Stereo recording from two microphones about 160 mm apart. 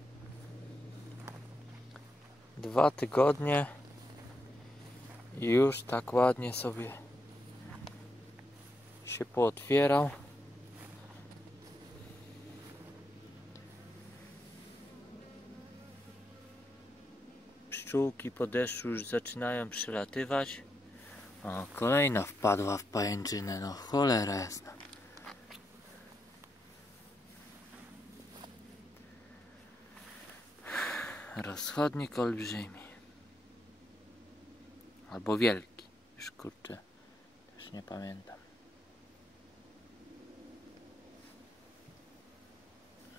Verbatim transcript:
Dwa tygodnie i już tak ładnie sobie się pootwierał. Pszczółki po deszczu już zaczynają przelatywać. O, kolejna wpadła w pajęczynę, no cholera jasna. Rozchodnik olbrzymi. Albo wielki. Już kurczę, też nie pamiętam.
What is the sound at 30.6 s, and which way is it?
Speech, 5° left (ahead or behind).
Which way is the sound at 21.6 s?
15° left (ahead or behind).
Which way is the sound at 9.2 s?
15° left (ahead or behind).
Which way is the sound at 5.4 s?
15° left (ahead or behind).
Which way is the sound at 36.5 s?
20° left (ahead or behind).